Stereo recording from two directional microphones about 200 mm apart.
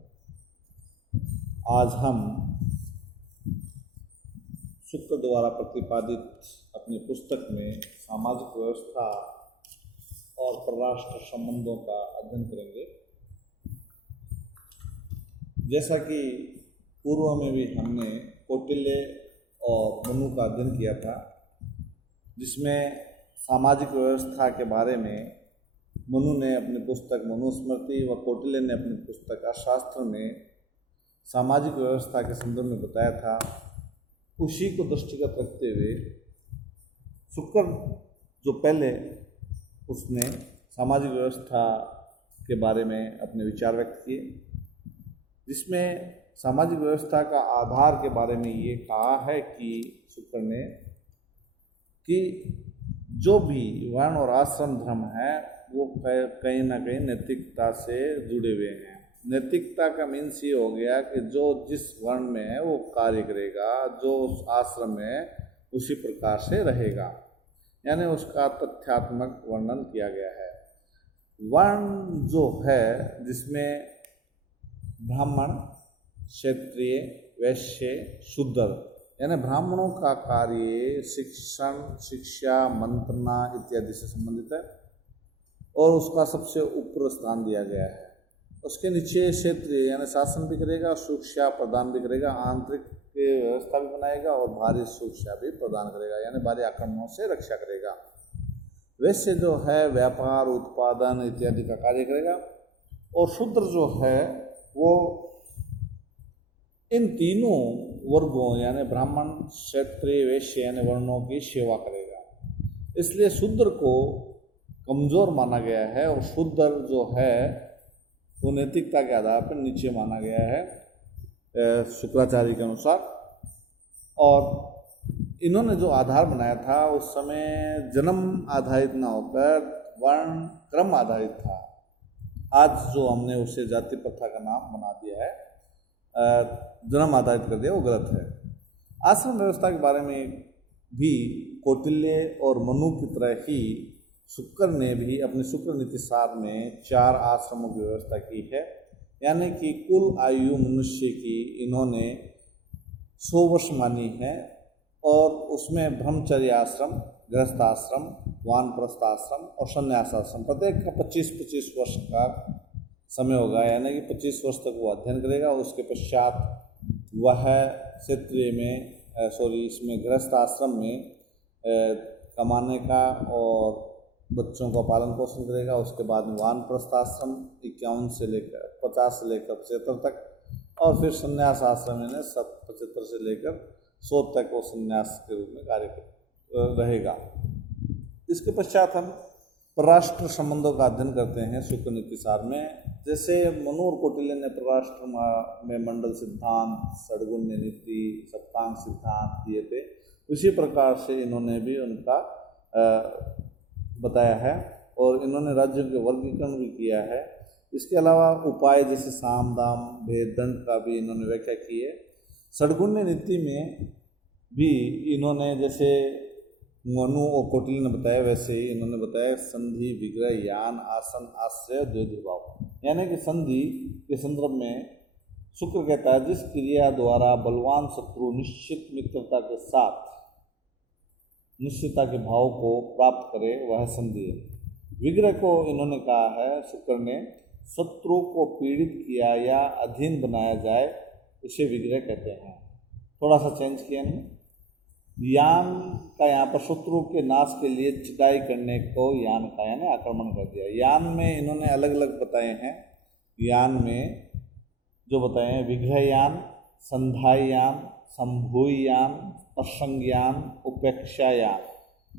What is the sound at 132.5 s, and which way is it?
A man's voice, 25° right (ahead or behind).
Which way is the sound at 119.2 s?
25° right (ahead or behind).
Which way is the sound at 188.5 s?
15° right (ahead or behind).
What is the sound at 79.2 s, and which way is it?
A man's voice, 20° right (ahead or behind).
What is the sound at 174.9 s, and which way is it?
A man's voice, 20° right (ahead or behind).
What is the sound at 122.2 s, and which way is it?
Speech, 15° right (ahead or behind).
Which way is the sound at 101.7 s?
45° right (ahead or behind).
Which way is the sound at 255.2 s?
40° right (ahead or behind).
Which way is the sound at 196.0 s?
20° right (ahead or behind).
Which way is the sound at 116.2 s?
25° right (ahead or behind).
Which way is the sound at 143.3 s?
20° right (ahead or behind).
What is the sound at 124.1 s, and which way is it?
A man's voice, 30° right (ahead or behind).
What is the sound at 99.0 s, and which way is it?
Speech, 20° right (ahead or behind).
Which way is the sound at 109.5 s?
25° right (ahead or behind).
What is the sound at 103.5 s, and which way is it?
Speech, 45° right (ahead or behind).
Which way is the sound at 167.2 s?
25° right (ahead or behind).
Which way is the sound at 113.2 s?
25° right (ahead or behind).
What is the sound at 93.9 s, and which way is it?
A man's voice, 25° right (ahead or behind).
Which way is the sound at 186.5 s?
30° right (ahead or behind).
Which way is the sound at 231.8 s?
30° right (ahead or behind).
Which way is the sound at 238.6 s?
35° right (ahead or behind).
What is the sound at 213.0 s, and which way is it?
A man's voice, 20° right (ahead or behind).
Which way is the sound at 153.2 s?
20° right (ahead or behind).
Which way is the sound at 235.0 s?
30° right (ahead or behind).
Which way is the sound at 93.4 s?
45° right (ahead or behind).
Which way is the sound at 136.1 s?
25° right (ahead or behind).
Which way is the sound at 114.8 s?
35° right (ahead or behind).